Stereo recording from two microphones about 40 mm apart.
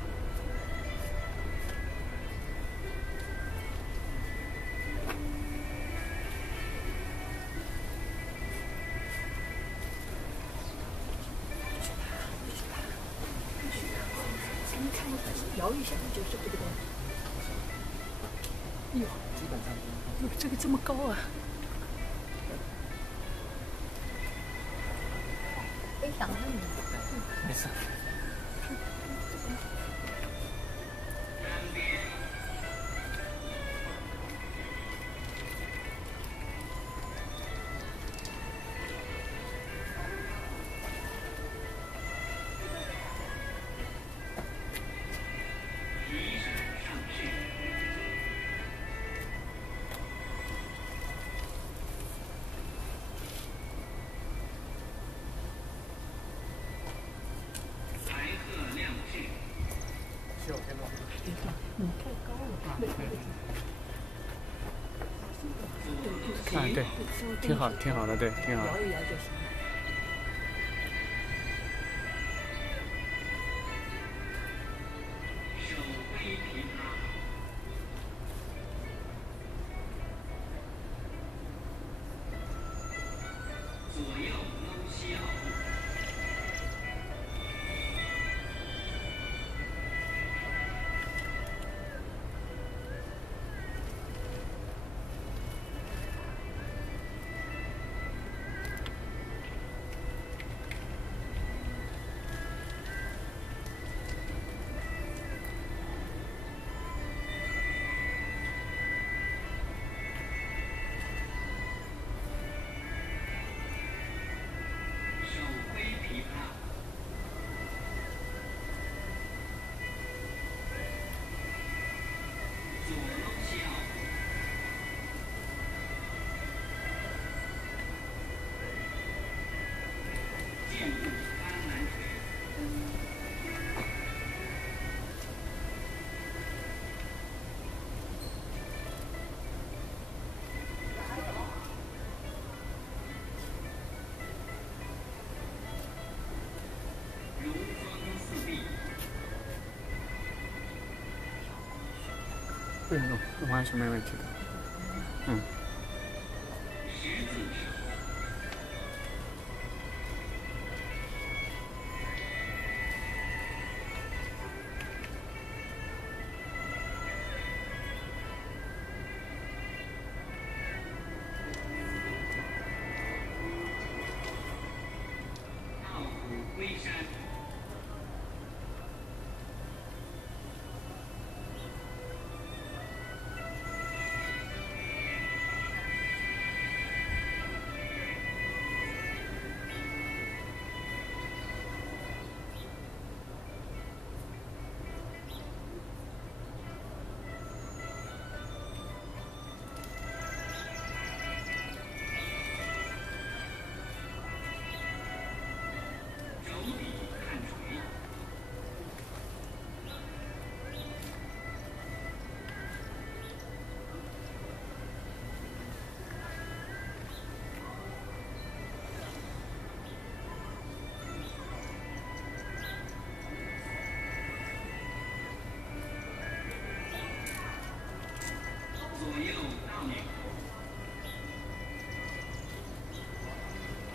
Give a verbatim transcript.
摇一下就是这个东西。哟，基本上，哟，这个这么高啊！非常嫩。没事。你太高了吧？啊，对，挺好，挺好的，对，挺好的。摇一摇就行了。嗯，完全没问题的。嗯。傲虎归山。左右倒脸。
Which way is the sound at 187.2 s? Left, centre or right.
Centre.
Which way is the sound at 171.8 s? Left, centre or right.
Centre.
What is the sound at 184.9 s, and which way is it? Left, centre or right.
Vehicle, centre.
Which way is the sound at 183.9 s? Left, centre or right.
Centre.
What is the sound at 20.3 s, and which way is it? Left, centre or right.
Speech, centre.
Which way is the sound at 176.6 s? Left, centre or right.
Centre.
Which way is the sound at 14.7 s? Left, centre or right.
Right.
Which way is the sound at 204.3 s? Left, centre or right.
Centre.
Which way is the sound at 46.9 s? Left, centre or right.
Centre.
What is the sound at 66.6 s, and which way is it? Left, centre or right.
Speech, centre.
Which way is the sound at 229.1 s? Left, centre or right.
Centre.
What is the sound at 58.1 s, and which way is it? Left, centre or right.
Vehicle, centre.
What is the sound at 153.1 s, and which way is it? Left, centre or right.
Speech, centre.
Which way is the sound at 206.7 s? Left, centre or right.
Centre.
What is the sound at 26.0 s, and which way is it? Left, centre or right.
Speech, left.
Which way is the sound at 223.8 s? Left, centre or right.
Centre.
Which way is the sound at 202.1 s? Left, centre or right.
Centre.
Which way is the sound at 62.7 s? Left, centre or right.
Centre.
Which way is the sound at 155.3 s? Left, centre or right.
Right.